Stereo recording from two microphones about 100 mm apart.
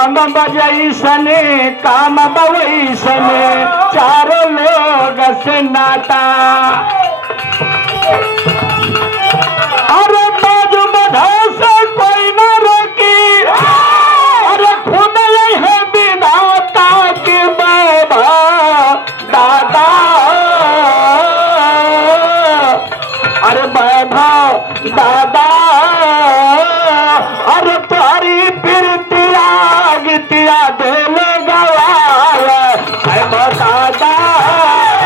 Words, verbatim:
काम बजैसने काम बवैसने चारों लोग से नाता अरे बाजू मधा से कोई न रोकी अरे खुद है विधाता के बाबा दादा अरे बाबा दादा अरे तारी प्रीतिया गीतिया दिल गवाया है दादा।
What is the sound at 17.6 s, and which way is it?
Music, 25° left (ahead or behind).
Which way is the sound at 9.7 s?
30° left (ahead or behind).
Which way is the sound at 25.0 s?
25° left (ahead or behind).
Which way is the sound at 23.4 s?
25° left (ahead or behind).